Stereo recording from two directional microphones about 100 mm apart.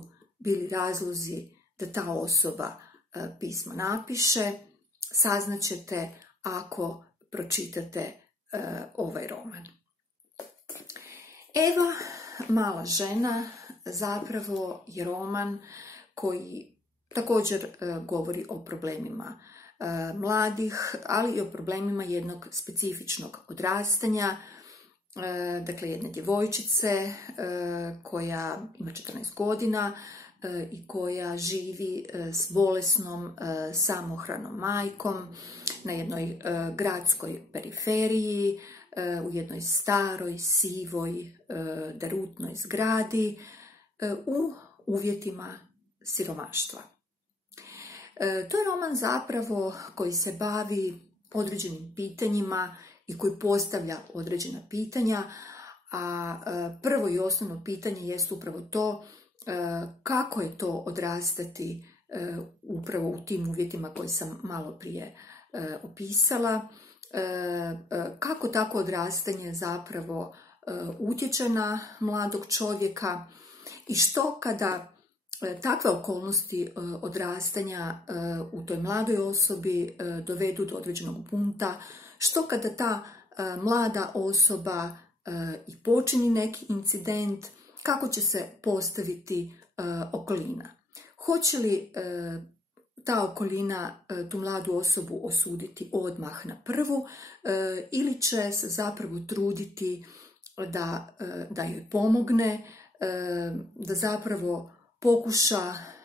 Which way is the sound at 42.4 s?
30° right (ahead or behind).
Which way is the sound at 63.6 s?
30° right (ahead or behind).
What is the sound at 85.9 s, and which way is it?
A woman's voice, 25° right (ahead or behind).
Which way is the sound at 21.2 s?
30° right (ahead or behind).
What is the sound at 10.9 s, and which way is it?
Speech, 30° right (ahead or behind).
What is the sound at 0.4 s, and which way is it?
A woman's voice, 30° right (ahead or behind).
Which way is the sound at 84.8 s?
30° right (ahead or behind).